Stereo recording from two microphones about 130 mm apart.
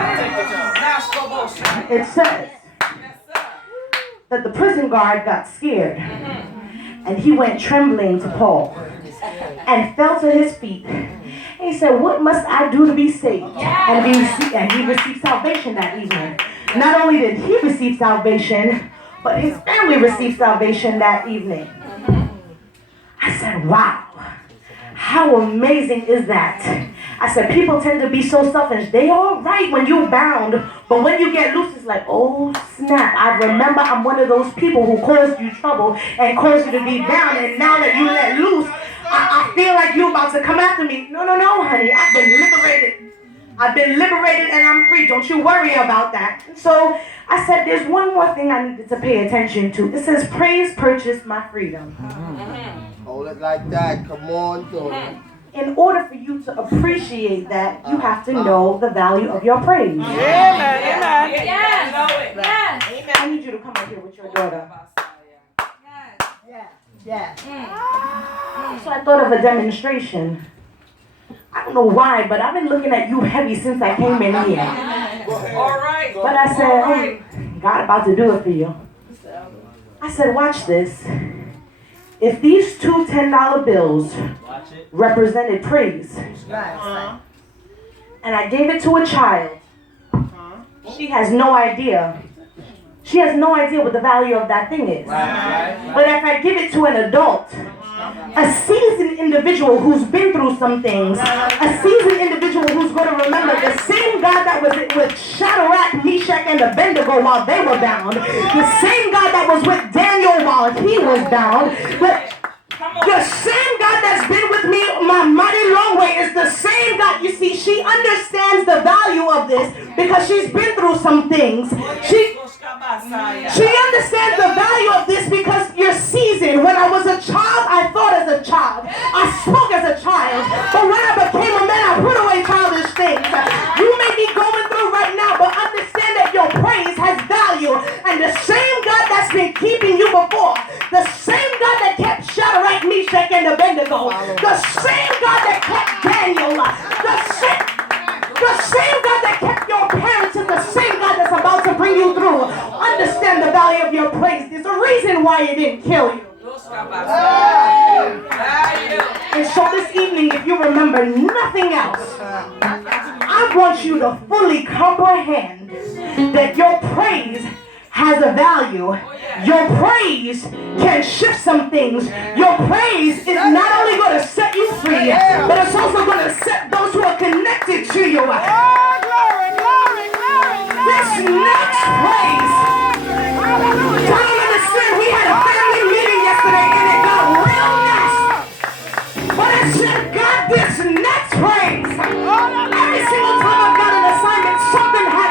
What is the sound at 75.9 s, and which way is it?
Speech, 15° left (ahead or behind).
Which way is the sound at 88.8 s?
20° left (ahead or behind).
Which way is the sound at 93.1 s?
20° left (ahead or behind).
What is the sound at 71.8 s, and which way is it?
Speech, 20° left (ahead or behind).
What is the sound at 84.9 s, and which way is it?
A woman's voice, 20° left (ahead or behind).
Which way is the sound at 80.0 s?
20° left (ahead or behind).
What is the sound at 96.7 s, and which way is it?
Speech, 20° left (ahead or behind).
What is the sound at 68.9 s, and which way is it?
A woman's voice, 20° left (ahead or behind).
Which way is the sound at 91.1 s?
20° left (ahead or behind).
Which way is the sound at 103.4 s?
20° left (ahead or behind).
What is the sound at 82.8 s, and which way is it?
A woman's voice, 20° left (ahead or behind).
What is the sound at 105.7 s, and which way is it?
Speech, 20° left (ahead or behind).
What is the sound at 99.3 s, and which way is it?
Speech, 20° left (ahead or behind).